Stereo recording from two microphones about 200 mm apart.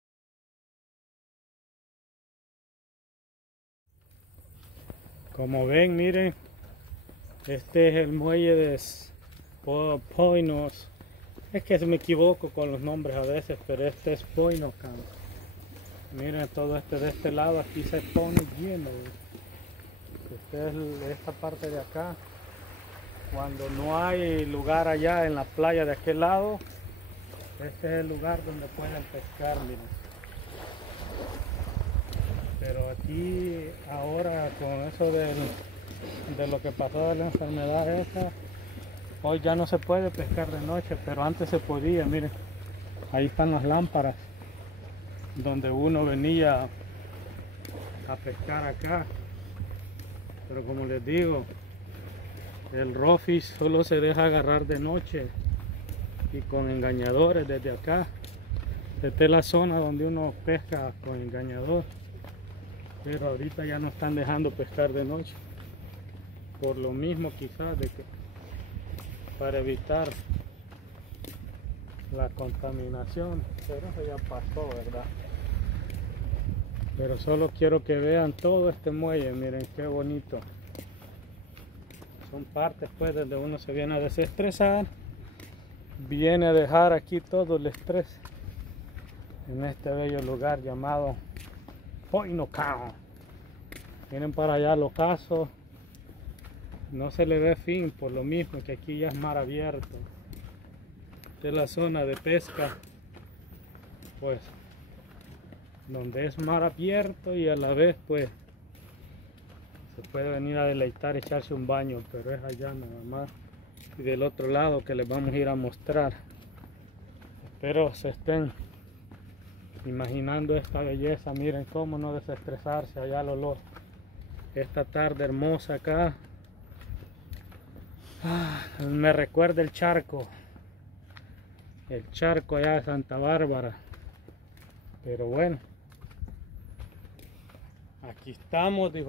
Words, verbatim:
Como ven, miren, este es el muelle de Poinos. Es que me equivoco con los nombres a veces, pero este es Poinocan. Miren, todo este de este lado aquí se pone lleno. Este es esta parte de acá. Cuando no hay lugar allá en la playa de aquel lado, este es el lugar donde pueden pescar, miren. Pero aquí ahora con eso del, de lo que pasó de la enfermedad esa, hoy ya no se puede pescar de noche, pero antes se podía. Miren, ahí están las lámparas donde uno venía a pescar acá. Pero como les digo, el rofish solo se deja agarrar de noche y con engañadores desde acá. Esta es la zona donde uno pesca con engañador, pero ahorita ya no están dejando pescar de noche, por lo mismo quizás de que para evitar la contaminación, pero eso ya pasó, ¿verdad? Pero solo quiero que vean todo este muelle, miren qué bonito. Son partes pues donde uno se viene a desestresar, viene a dejar aquí todo el estrés en este bello lugar llamado Poinocan. Miren para allá los casos, no se le ve fin, por lo mismo que aquí ya es mar abierto. Esta es la zona de pesca, pues donde es mar abierto y a la vez pues se puede venir a deleitar, echarse un baño, pero es allá nada más. Y del otro lado que les vamos a ir a mostrar. Espero se estén imaginando esta belleza. Miren cómo no desestresarse allá al olor. Esta tarde hermosa acá. Ah, me recuerda el charco. El charco allá de Santa Bárbara. Pero bueno. Aquí estamos, dijo.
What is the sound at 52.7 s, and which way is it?
Speech, 60° left (ahead or behind).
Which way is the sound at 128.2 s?
55° left (ahead or behind).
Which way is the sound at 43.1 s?
50° left (ahead or behind).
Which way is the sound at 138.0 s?
40° left (ahead or behind).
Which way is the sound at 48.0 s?
60° left (ahead or behind).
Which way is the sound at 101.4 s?
60° left (ahead or behind).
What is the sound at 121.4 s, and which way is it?
Speech, 35° left (ahead or behind).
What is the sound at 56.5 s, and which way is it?
Speech, 60° left (ahead or behind).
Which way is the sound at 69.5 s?
60° left (ahead or behind).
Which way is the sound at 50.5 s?
55° left (ahead or behind).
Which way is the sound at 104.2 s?
60° left (ahead or behind).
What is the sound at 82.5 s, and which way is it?
Speech, 60° left (ahead or behind).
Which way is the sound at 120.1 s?
60° left (ahead or behind).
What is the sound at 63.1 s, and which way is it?
Speech, 55° left (ahead or behind).